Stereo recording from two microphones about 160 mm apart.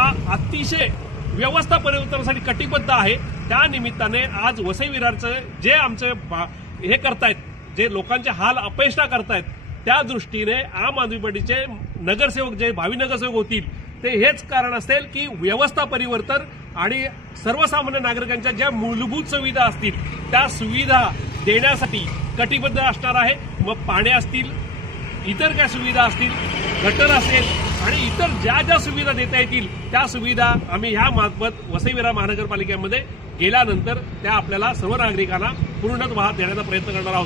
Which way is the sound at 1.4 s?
35° right (ahead or behind).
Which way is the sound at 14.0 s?
25° right (ahead or behind).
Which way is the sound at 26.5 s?
50° left (ahead or behind).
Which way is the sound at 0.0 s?
35° right (ahead or behind).